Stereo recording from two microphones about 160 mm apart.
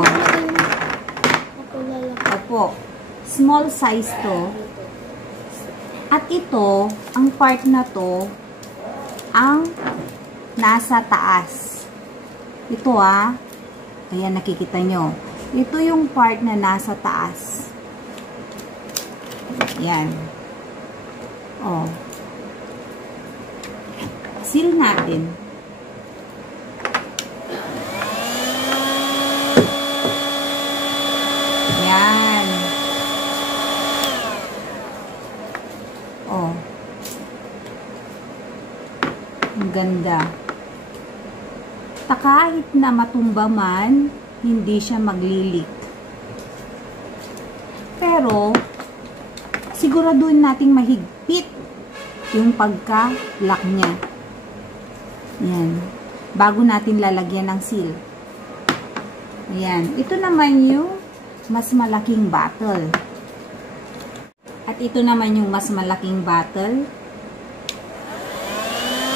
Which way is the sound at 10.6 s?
25° left (ahead or behind).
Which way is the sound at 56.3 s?
25° left (ahead or behind).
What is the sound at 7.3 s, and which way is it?
A woman's voice, 25° left (ahead or behind).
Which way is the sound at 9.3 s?
25° left (ahead or behind).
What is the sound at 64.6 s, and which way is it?
A woman's voice, 30° left (ahead or behind).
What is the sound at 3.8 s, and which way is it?
A woman's voice, 30° left (ahead or behind).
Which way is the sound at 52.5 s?
15° left (ahead or behind).